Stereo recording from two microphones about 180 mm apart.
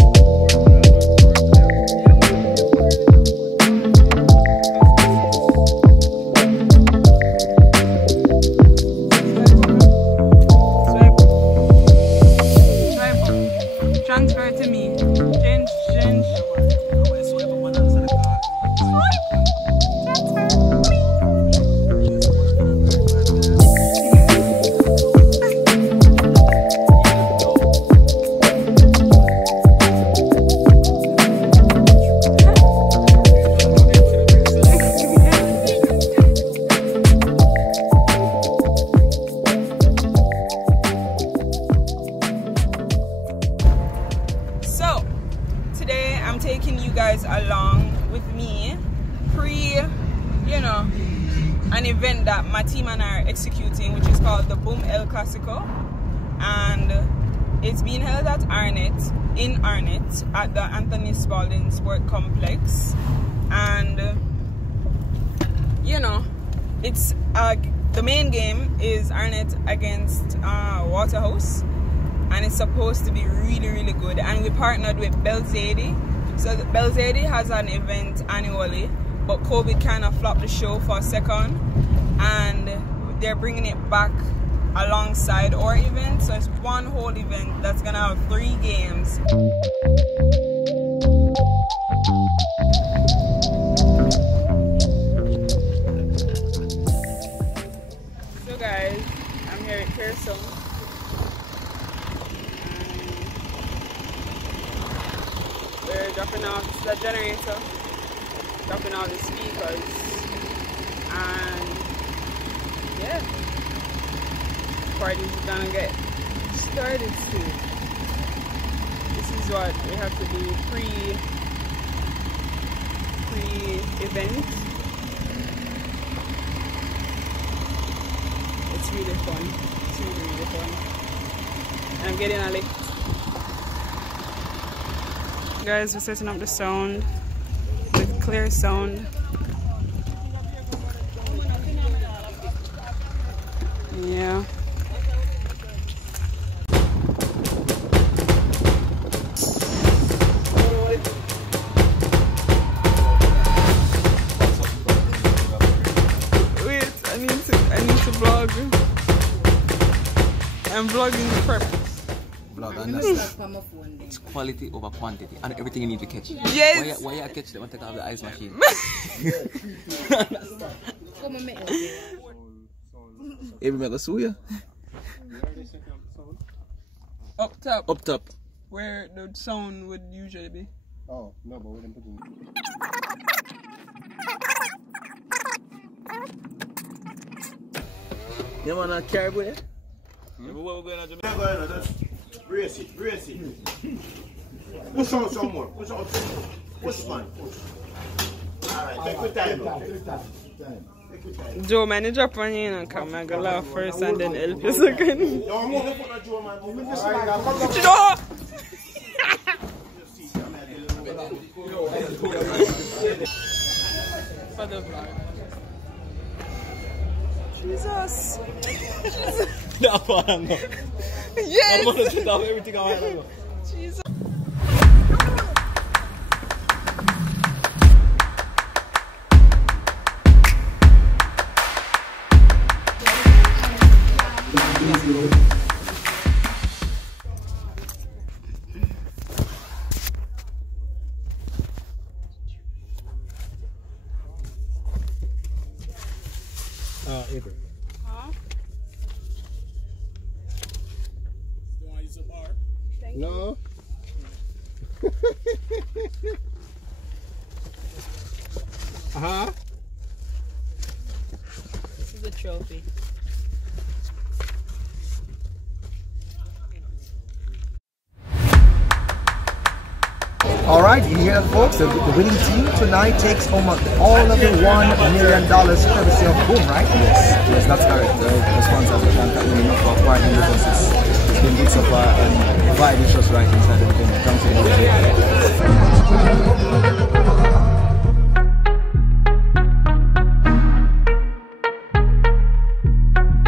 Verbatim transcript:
Transfer to me. Change, change. I'm taking you guys along with me pre, you know, an event that my team and I are executing, which is called the Boom El Clasico, and it's being held at Arnett, in Arnett, at the Anthony Spalding Sport Complex. And you know, it's uh, the main game is Arnett against uh, Waterhouse, and it's supposed to be really really good. And we partnered with Belzadi. So Belzadi has an event annually, but COVID kind of flopped the show for a second, and they're bringing it back alongside our event. So it's one whole event that's gonna have three games. So guys, I'm here at Pearson. We're dropping off the generator, dropping off the speakers, and yeah, party's gonna get started soon. This is what we have to do pre pre-event. It's really fun. It's really really fun. And I'm getting a lift. Guys, we're setting up the sound with clear sound. Yeah. Wait, I need to I need to vlog. I'm vlogging the prep. It's quality over quantity and everything you need to catch. Yes. Why, why you catch them and take out the ice machine? Every mega suya. Up top. Up top. Where the sound would usually be. Oh, no, but we didn't put it. You want a caribou there? Brace it, brace it. Push out some more, push out some more. Push man, push. Alright, take your time now. Take your time. Joe, man, you drop on you and come. I'm gonna laugh first and then help you second. No, move the phone on Joe, man. Move the phone on Joe! For the vlog. Jesus. That one, no. Yes! I'm gonna sit down everything I want. Jesus. Uh, April. Huh? You want to use a bar? Thank no. You. Uh-huh. This is a trophy. All right, you hear that, folks? The, the winning team tonight takes home all of the one million dollars courtesy of Boom, right? Yes, yes, that's correct. The, the sponsors we can't thank them enough for partnering with us. It's, it's been good so far, and the vibe is just right inside the game. Thanks to you.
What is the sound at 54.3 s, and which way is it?
Speech, 5° left (ahead or behind).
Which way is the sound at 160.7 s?
Centre (ahead or behind).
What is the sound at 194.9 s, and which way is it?
Speech, centre (ahead or behind).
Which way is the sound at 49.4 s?
Centre (ahead or behind).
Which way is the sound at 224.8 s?
Centre (ahead or behind).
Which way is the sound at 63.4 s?
Centre (ahead or behind).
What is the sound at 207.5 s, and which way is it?
A man's voice, centre (ahead or behind).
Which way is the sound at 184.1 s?
Centre (ahead or behind).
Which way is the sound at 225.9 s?
Centre (ahead or behind).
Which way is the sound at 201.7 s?
5° left (ahead or behind).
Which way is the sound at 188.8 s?
15° left (ahead or behind).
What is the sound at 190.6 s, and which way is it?
A man's voice, 30° left (ahead or behind).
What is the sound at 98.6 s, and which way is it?
Vehicle, 5° left (ahead or behind).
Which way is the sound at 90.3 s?
Centre (ahead or behind).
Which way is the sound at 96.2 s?
Centre (ahead or behind).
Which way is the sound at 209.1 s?
5° right (ahead or behind).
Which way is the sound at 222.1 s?
40° left (ahead or behind).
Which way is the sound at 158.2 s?
Centre (ahead or behind).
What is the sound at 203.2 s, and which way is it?
A man's voice, centre (ahead or behind).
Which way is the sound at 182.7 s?
5° left (ahead or behind).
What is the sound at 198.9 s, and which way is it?
Speech, 5° right (ahead or behind).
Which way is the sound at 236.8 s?
Centre (ahead or behind).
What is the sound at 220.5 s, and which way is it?
A man's voice, 5° left (ahead or behind).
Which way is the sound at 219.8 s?
45° left (ahead or behind).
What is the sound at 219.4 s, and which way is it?
Speech, 20° left (ahead or behind).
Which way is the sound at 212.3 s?
20° left (ahead or behind).